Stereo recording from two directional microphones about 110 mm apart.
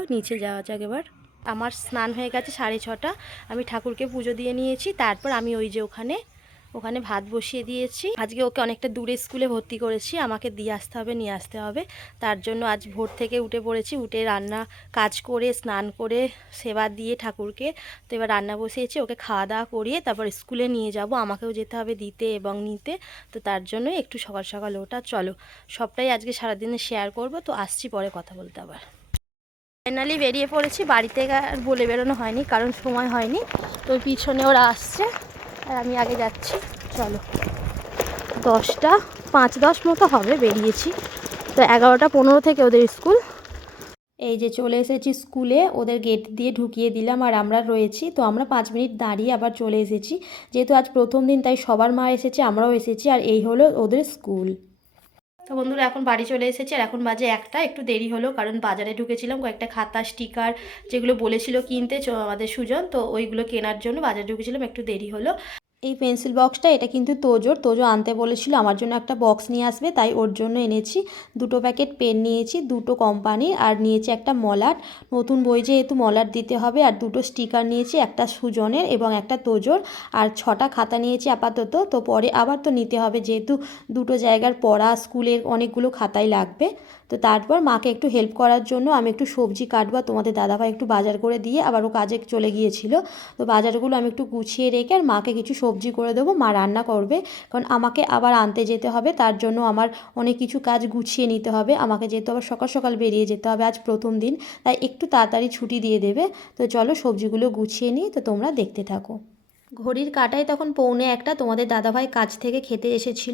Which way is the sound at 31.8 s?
Centre (ahead or behind).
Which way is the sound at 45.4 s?
45° left (ahead or behind).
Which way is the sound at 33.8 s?
50° left (ahead or behind).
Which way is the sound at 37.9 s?
Centre (ahead or behind).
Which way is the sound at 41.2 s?
Centre (ahead or behind).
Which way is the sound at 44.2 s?
50° left (ahead or behind).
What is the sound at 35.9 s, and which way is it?
Speech, 25° left (ahead or behind).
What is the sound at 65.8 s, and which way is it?
Speech, 45° left (ahead or behind).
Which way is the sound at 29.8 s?
10° left (ahead or behind).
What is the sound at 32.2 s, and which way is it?
Speech, 15° left (ahead or behind).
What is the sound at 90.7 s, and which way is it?
A woman's voice, 35° left (ahead or behind).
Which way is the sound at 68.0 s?
40° left (ahead or behind).